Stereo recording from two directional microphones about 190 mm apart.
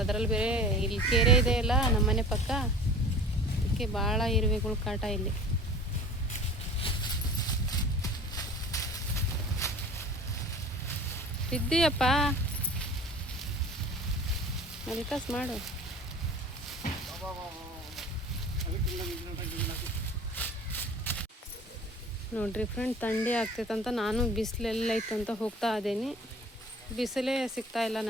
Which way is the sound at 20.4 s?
10° left (ahead or behind).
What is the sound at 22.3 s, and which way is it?
Speech, 5° left (ahead or behind).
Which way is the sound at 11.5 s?
5° left (ahead or behind).